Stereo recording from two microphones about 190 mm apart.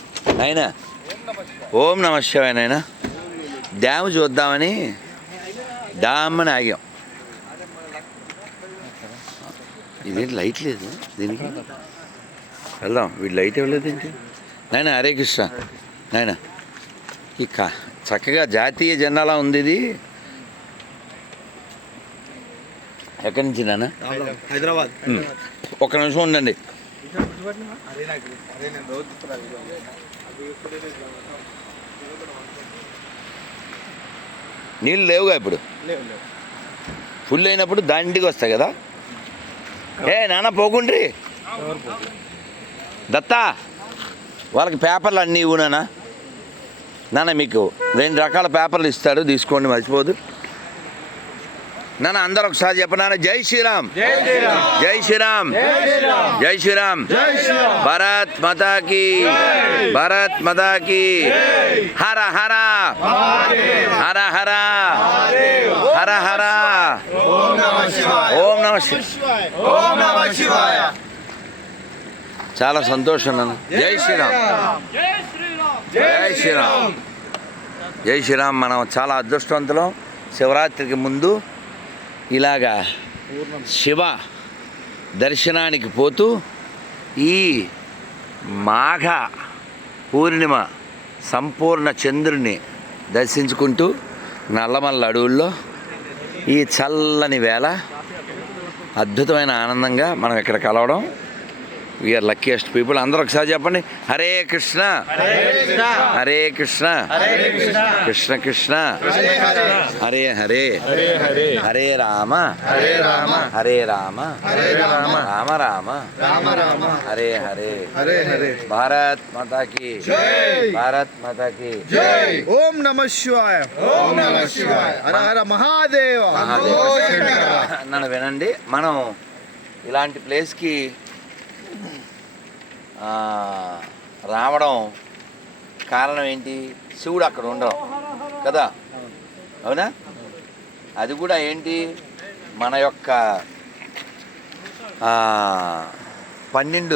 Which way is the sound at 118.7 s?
10° left (ahead or behind).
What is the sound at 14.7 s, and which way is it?
Speech, 30° left (ahead or behind).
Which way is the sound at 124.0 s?
65° left (ahead or behind).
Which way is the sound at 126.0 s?
60° right (ahead or behind).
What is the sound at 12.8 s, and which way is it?
Speech, 10° left (ahead or behind).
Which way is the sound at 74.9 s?
50° left (ahead or behind).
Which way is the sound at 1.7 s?
10° left (ahead or behind).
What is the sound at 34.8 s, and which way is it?
A man's voice, 20° left (ahead or behind).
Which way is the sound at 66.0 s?
Centre (ahead or behind).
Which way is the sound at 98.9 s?
30° left (ahead or behind).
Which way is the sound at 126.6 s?
65° left (ahead or behind).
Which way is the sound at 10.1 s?
Centre (ahead or behind).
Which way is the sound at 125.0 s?
60° right (ahead or behind).